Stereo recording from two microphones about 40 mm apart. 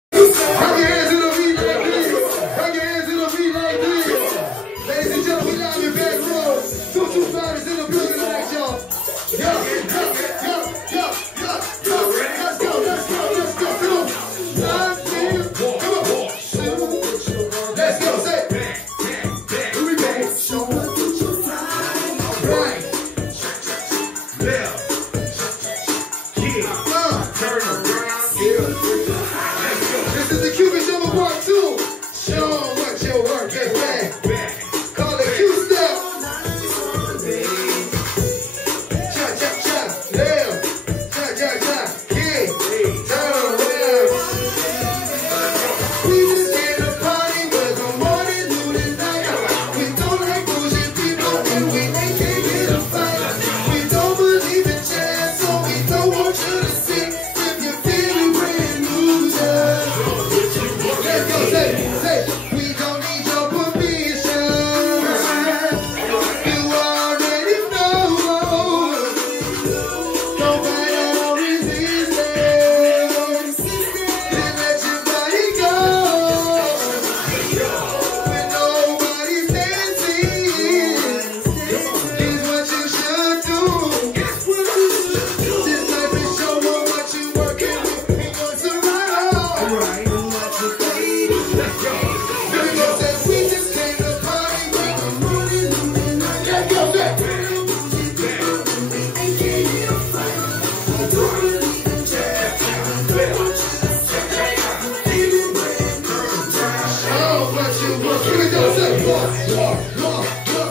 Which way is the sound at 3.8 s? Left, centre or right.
Centre.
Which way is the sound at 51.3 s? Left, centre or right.
Right.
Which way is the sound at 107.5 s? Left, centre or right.
Left.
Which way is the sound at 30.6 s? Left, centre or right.
Centre.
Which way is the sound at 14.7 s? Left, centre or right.
Right.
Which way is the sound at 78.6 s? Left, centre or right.
Right.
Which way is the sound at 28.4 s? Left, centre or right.
Centre.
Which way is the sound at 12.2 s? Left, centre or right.
Centre.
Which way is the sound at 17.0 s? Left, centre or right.
Right.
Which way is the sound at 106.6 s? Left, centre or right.
Right.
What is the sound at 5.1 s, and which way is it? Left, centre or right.
Music, centre.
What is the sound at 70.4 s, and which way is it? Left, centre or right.
Music, centre.